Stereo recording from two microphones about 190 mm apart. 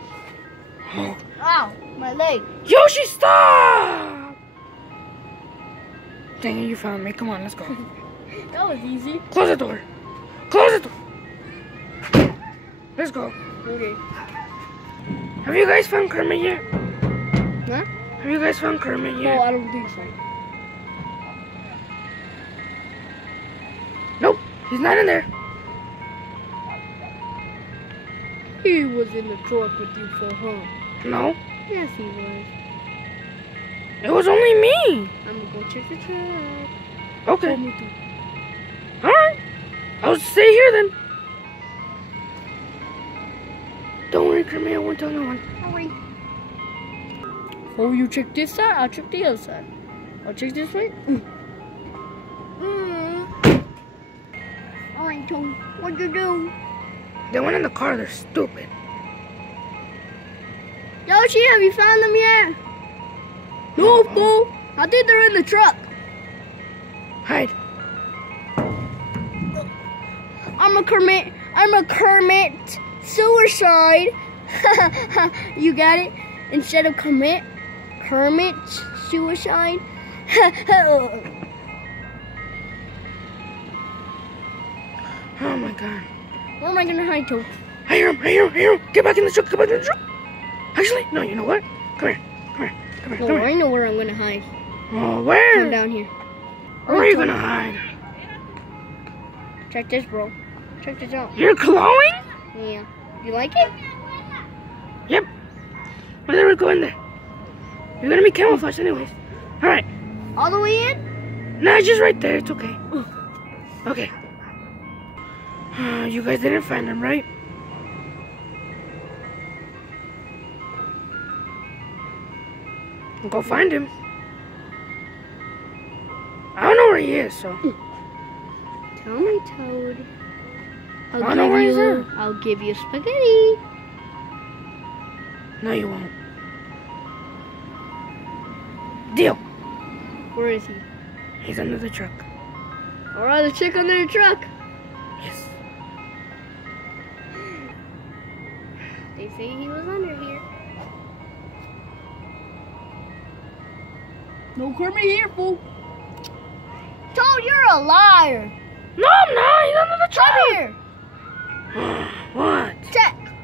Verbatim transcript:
Ow, my leg. Yoshi, stop! Dang it, you found me. Come on, let's go. That was easy. Close the door. Close the door. Let's go. Okay. Have you guys found Kermit yet? Huh? Have you guys found Kermit yet? No, I don't think so. Nope, he's not in there. He was in the truck with you for huh? No. Yes, he was. It was only me. I'm gonna go check the truck. Okay. Me too. Alright. I'll stay here then. Don't worry, Kermit, I won't tell no one. Alright. Oh, you check this side, I'll check the other side. I'll check this way. Mm. Mm. Alright, Tom, what'd you do? They went in the car, they're stupid. Yoshi, have you found them yet? No, fool. I think they're in the truck. Hide. I'm a Kermit. I'm a Kermit suicide. You got it? Instead of Kermit, Kermit suicide. Oh my god. Where am I gonna hide to? I hear him, I hear him, I hear him. Get back in the truck, get back in the truck. Actually, no, you know what? Come here, come here, come here, no, come here. I know where I'm gonna hide. Oh, where? Come down here. Where are you gonna hide? Check this, bro. Check this out. You're clawing? Yeah. You like it? Yep. Well, then we'll go in there. You're gonna be camouflaged anyways. Alright. All the way in? Nah, just right there. It's okay. Okay. Uh, you guys didn't find him, right? Go find him. I don't know where he is, so. Tell me, Toad. I'll I give you. I'll give you spaghetti. No, you won't. Deal. Where is he? He's under the truck. All right, let's check under the truck. Yes. They say he was under here. No Kermit here, fool. Toad, you're a liar. No, I'm not. He's under the truck. Come here. What? Check.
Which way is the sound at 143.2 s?
45° right (ahead or behind).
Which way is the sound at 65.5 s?
55° left (ahead or behind).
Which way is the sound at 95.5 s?
60° left (ahead or behind).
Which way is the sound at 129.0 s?
50° right (ahead or behind).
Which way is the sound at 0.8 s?
5° right (ahead or behind).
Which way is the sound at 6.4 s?
5° right (ahead or behind).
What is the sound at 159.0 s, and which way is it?
Speech, 5° right (ahead or behind).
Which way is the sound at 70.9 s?
45° left (ahead or behind).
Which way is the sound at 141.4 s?
10° right (ahead or behind).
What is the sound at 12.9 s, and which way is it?
Speech, centre (ahead or behind).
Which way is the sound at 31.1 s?
5° right (ahead or behind).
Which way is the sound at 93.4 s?
60° left (ahead or behind).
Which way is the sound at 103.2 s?
55° left (ahead or behind).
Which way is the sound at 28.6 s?
45° right (ahead or behind).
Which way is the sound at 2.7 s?
5° right (ahead or behind).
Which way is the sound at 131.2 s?
10° left (ahead or behind).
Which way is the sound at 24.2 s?
5° right (ahead or behind).